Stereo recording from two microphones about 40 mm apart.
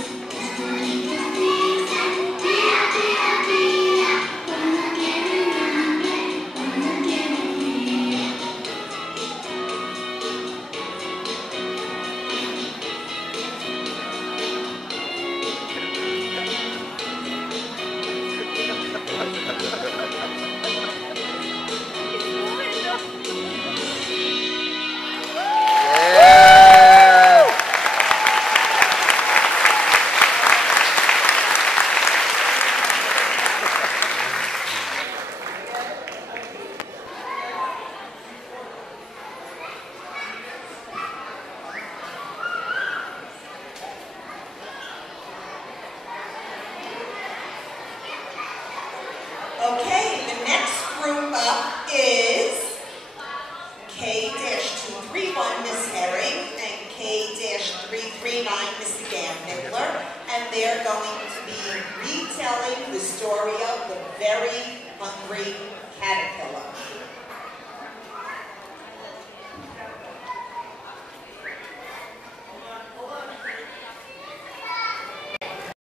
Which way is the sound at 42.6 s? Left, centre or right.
Centre.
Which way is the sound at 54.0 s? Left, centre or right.
Centre.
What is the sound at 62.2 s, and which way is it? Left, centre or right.
A woman's voice, centre.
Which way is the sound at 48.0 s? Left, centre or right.
Centre.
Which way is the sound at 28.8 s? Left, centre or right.
Left.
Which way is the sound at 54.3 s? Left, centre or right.
Centre.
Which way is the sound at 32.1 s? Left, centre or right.
Centre.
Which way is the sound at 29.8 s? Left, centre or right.
Centre.